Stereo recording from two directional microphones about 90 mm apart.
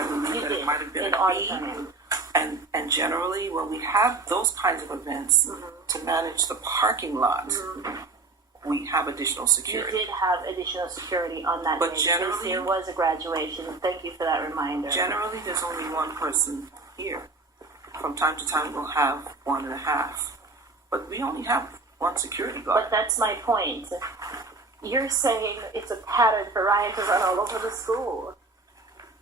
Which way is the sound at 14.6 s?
40° right (ahead or behind).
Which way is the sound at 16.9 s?
35° right (ahead or behind).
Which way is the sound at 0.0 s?
45° right (ahead or behind).